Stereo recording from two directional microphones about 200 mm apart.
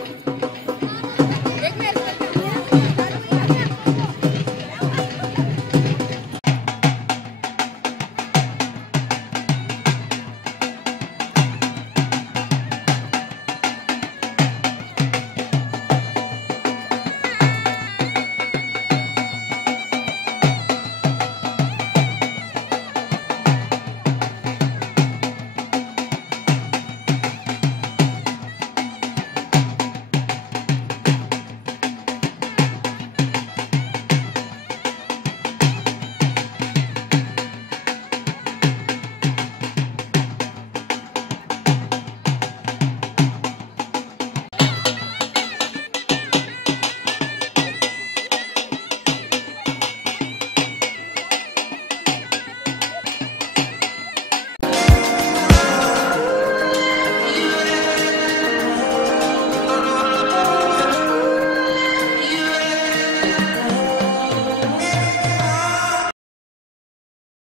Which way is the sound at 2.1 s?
15° right (ahead or behind).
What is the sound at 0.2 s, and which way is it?
Music, 15° right (ahead or behind).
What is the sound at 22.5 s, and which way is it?
Music, 45° left (ahead or behind).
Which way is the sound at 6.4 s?
35° left (ahead or behind).